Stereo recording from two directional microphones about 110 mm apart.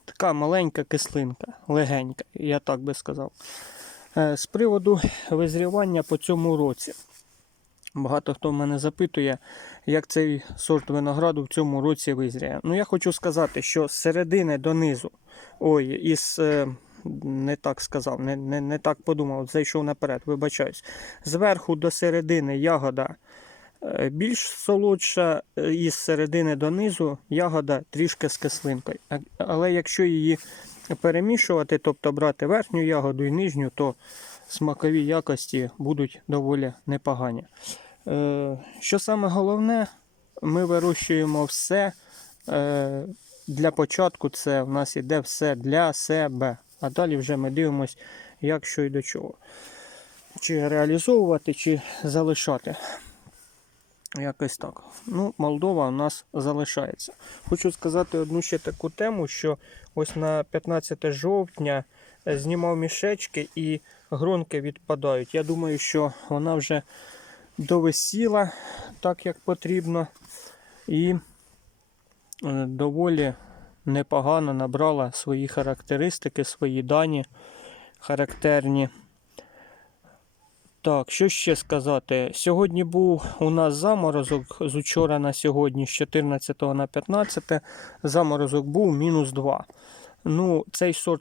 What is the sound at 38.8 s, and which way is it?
Speech, 45° left (ahead or behind).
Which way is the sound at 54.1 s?
25° left (ahead or behind).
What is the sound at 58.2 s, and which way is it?
Speech, 25° left (ahead or behind).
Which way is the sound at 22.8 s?
25° left (ahead or behind).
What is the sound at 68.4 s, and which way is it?
Speech, 25° left (ahead or behind).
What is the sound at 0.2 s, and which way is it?
Speech, 40° left (ahead or behind).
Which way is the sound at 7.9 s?
30° left (ahead or behind).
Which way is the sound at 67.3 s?
30° left (ahead or behind).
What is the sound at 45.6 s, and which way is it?
Speech, 30° left (ahead or behind).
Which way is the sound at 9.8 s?
30° left (ahead or behind).